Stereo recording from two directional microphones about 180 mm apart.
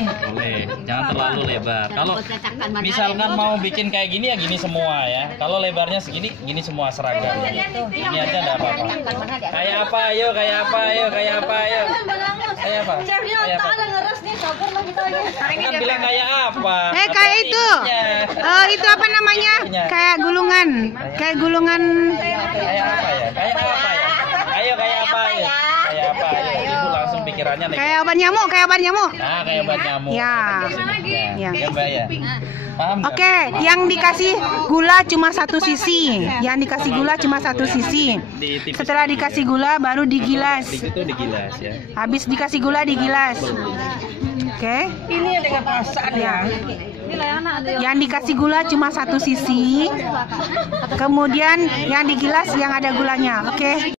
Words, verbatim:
Boleh, jangan terlalu lebar. Kalau misalkan mau bikin kayak gini ya gini semua ya. Kalau lebarnya segini, gini semua seragam. Ini aja enggak apa-apa. Kayak apa ayo, kayak apa ayo, kayak apa ayo. Kayak apa? Kayak apa? Kan bilang kayak apa? Eh kayak itu. Oh, itu apa namanya? Kayak gulungan. Kayak gulungan. Kayak apa ya? Kayak apa ya? Ayo kayak apa ayo. Kayak apa ayo. Ibu langsung pikirannya nih. Kayak obat nyamuk, kayak obat nyamuk. Nah, kayak obat nyamuk. Ya. Ya, ya Mbak ya. Paham? Oke, yang dikasih gula cuma satu sisi. Yang dikasih gula cuma satu sisi. Setelah dikasih gula baru digilas. Itu digilas ya. Habis dikasih gula digilas. Oke. Ini dengan perasaan ya. Yang dikasih gula cuma satu sisi. Kemudian yang digilas yang ada gulanya. Oke.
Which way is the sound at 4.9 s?
30° right (ahead or behind).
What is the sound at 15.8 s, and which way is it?
A man's voice, 20° right (ahead or behind).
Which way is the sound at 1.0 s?
55° right (ahead or behind).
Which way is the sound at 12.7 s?
20° right (ahead or behind).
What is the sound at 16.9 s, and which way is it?
A woman's voice, centre (ahead or behind).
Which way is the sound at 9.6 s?
15° right (ahead or behind).